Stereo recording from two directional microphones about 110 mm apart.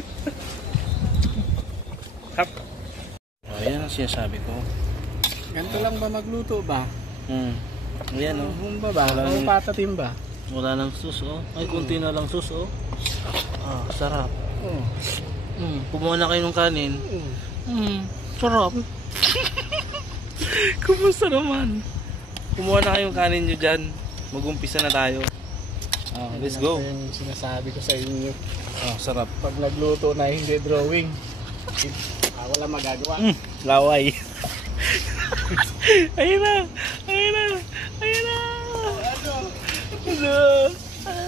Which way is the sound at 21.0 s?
10° right (ahead or behind).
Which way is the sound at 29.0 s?
25° right (ahead or behind).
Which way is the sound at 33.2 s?
10° left (ahead or behind).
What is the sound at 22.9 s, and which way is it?
Speech, 10° right (ahead or behind).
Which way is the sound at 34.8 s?
5° right (ahead or behind).